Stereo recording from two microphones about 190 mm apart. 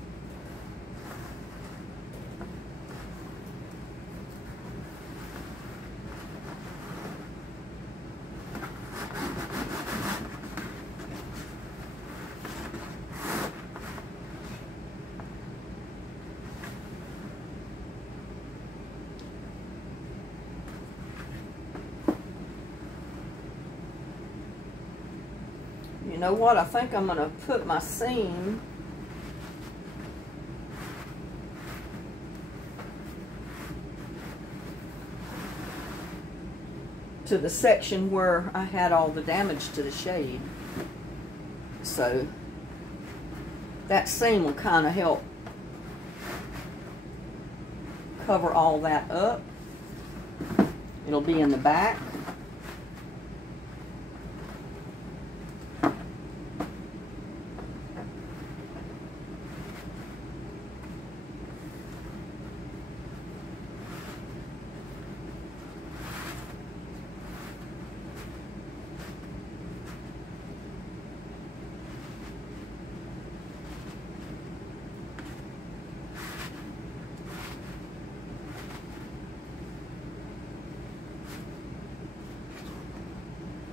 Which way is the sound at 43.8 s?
15° left (ahead or behind).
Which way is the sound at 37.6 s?
10° left (ahead or behind).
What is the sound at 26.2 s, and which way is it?
Speech, 15° left (ahead or behind).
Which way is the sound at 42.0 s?
15° left (ahead or behind).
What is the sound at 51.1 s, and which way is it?
Speech, 20° left (ahead or behind).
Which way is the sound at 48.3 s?
15° left (ahead or behind).